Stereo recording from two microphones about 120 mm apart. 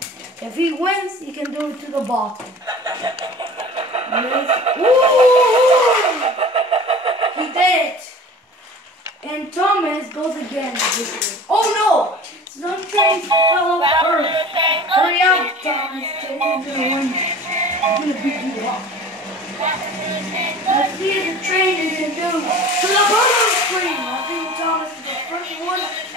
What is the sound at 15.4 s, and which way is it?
Child singing, 65° right (ahead or behind).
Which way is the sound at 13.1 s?
40° right (ahead or behind).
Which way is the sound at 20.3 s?
90° right.